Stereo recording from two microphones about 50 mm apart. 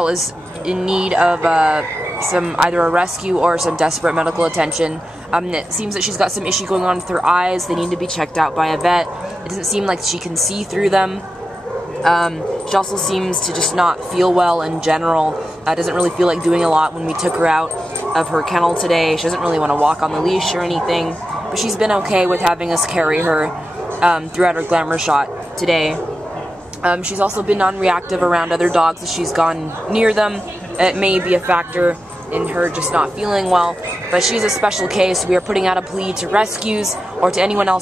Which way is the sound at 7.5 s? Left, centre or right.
Centre.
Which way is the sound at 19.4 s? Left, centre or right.
Centre.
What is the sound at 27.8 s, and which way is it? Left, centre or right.
Speech, centre.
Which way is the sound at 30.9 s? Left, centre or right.
Right.